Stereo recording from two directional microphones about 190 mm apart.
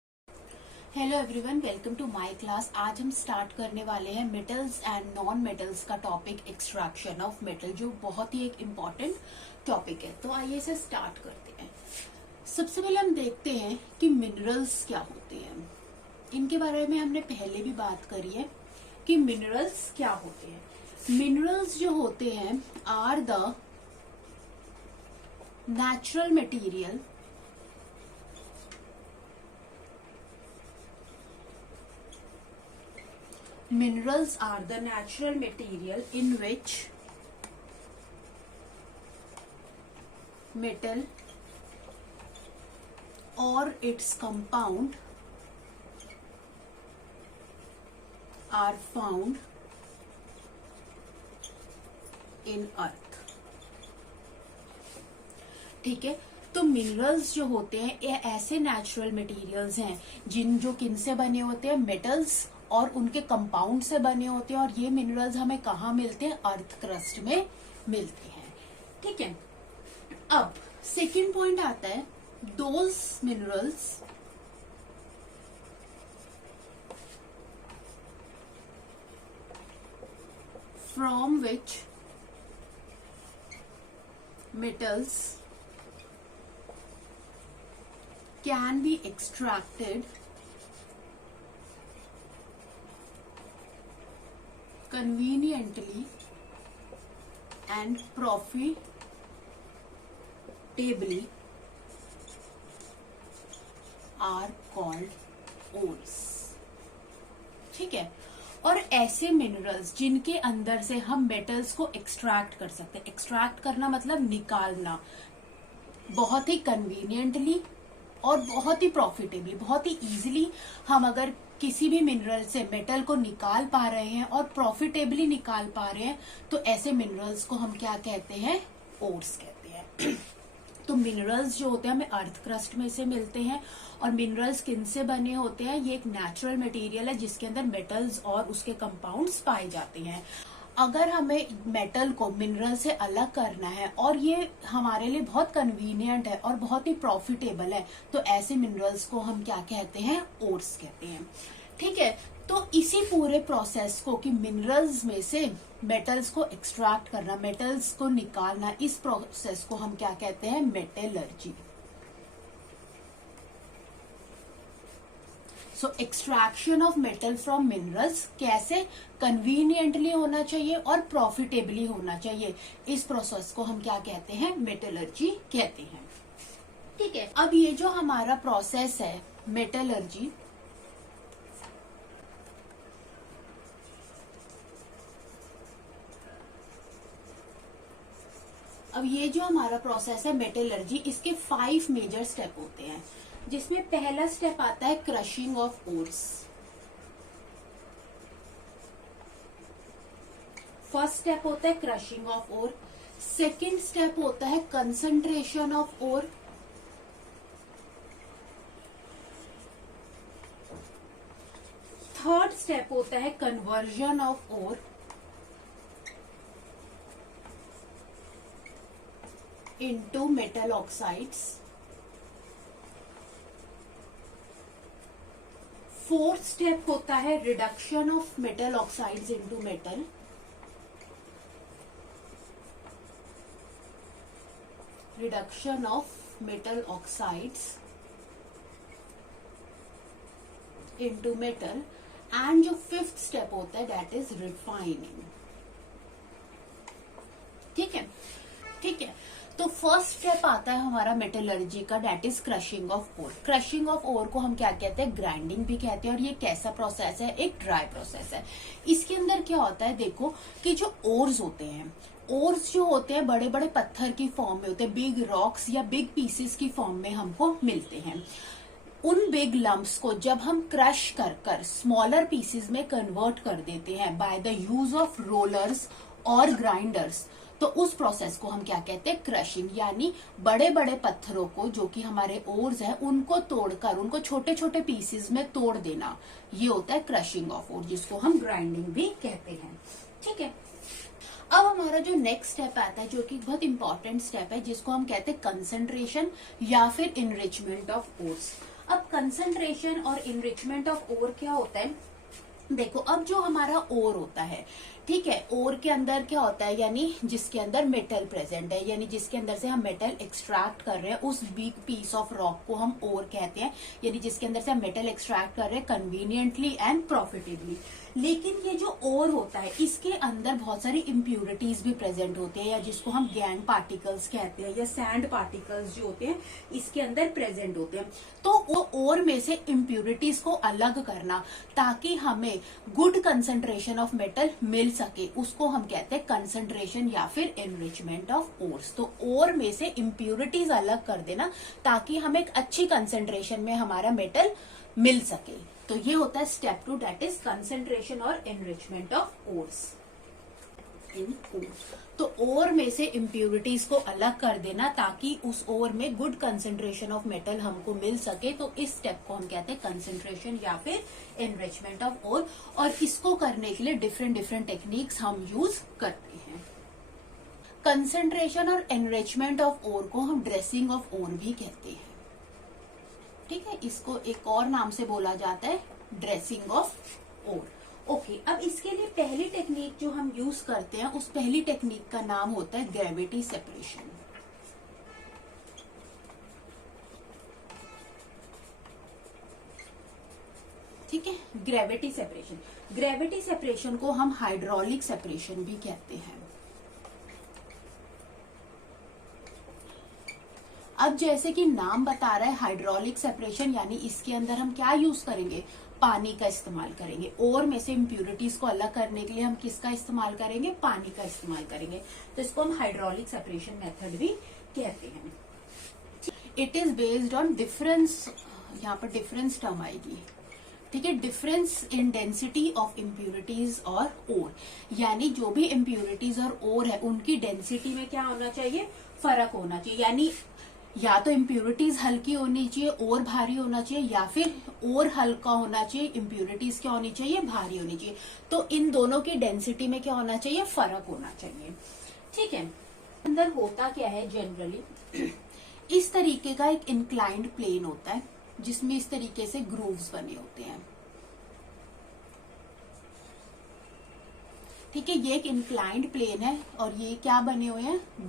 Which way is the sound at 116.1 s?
25° left (ahead or behind).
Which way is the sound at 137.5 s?
35° left (ahead or behind).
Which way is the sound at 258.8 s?
35° left (ahead or behind).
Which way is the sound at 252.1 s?
30° left (ahead or behind).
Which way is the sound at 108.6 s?
40° left (ahead or behind).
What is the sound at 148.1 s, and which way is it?
A woman's voice, 30° left (ahead or behind).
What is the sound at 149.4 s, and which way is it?
Speech, 35° left (ahead or behind).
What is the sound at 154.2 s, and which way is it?
A woman's voice, 30° left (ahead or behind).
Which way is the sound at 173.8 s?
35° left (ahead or behind).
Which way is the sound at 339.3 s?
30° left (ahead or behind).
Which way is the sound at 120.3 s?
35° left (ahead or behind).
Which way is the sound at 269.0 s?
30° left (ahead or behind).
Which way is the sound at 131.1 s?
35° left (ahead or behind).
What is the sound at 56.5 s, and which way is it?
A woman's voice, 35° left (ahead or behind).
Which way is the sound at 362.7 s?
35° left (ahead or behind).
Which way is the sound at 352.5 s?
40° left (ahead or behind).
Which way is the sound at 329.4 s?
30° left (ahead or behind).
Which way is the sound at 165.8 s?
35° left (ahead or behind).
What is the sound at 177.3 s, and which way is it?
A woman's voice, 40° left (ahead or behind).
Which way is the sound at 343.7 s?
35° left (ahead or behind).